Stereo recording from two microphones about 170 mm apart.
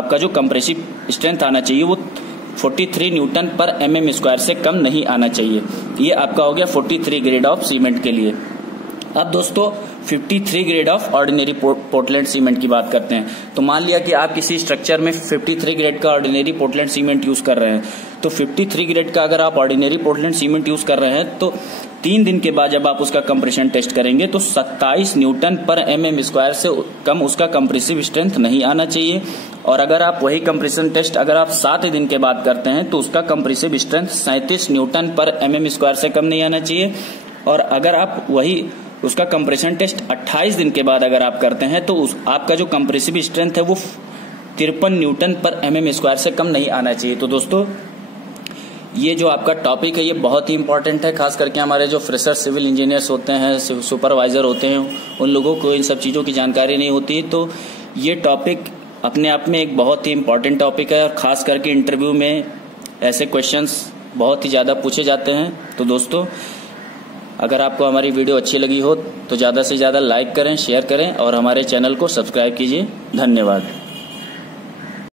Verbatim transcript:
आपका जो compressive strength आना चाहिए वो तैंतालीस न्यूटन पर एम एम स्क्वायर से कम नहीं आना चाहिए। ये आपका हो गया तैंतालीस ग्रेड ऑफ सीमेंट के लिए। अब दोस्तों तिरेपन grade of ordinary Portland cement की बात करते हैं। तो मान लिया कि आप किसी स्ट्रक्चर में तिरेपन ग्रेड का ऑर्डिनरी पोर्टलैंड सीमेंट यूज कर रहे हैं, तो तिरेपन ग्रेड का अगर आप ऑर्डिनरी पोर्टलैंड सीमेंट यूज कर रहे हैं तो तीन दिन के बाद जब आप उसका कंप्रेशन टेस्ट करेंगे तो सत्ताईस न्यूटन पर एम एम स्क्वायर से कम उसका कंप्रेसिव स्ट्रेंथ नहीं आना चाहिए। और अगर आप वही कंप्रेशन टेस्ट अगर आप सात दिन के बाद करते हैं तो उसका कंप्रेसिव स्ट्रेंथ सैंतीस न्यूटन पर एम एम स्क्वायर से कम नहीं आना चाहिए। और अगर आप वही उसका कंप्रेशन टेस्ट अट्ठाईस दिन के बाद अगर आप करते हैं तो उस आपका जो कंप्रेसिव स्ट्रेंथ है वो तिरपन न्यूटन पर एम एम स्क्वायर से कम नहीं आना चाहिए। तो दोस्तों ये जो आपका टॉपिक है ये बहुत ही इंपॉर्टेंट है, खास करके हमारे जो फ्रेशर सिविल इंजीनियर्स होते हैं, सुपरवाइजर होते हैं, उन लोगों को इन सब चीज़ों की जानकारी नहीं होती। तो ये टॉपिक अपने आप में एक बहुत ही इंपॉर्टेंट टॉपिक है और खास करके इंटरव्यू में ऐसे क्वेश्चंस बहुत ही ज़्यादा पूछे जाते हैं। तो दोस्तों अगर आपको हमारी वीडियो अच्छी लगी हो तो ज़्यादा से ज़्यादा लाइक करें, शेयर करें और हमारे चैनल को सब्सक्राइब कीजिए। धन्यवाद।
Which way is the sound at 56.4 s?
40° right (ahead or behind).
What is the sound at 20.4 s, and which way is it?
A man's voice, 40° right (ahead or behind).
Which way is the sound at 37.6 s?
45° right (ahead or behind).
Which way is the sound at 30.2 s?
10° right (ahead or behind).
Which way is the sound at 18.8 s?
35° right (ahead or behind).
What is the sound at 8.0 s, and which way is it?
A man's voice, 40° right (ahead or behind).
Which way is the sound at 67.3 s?
40° right (ahead or behind).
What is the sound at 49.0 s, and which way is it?
A man's voice, 40° right (ahead or behind).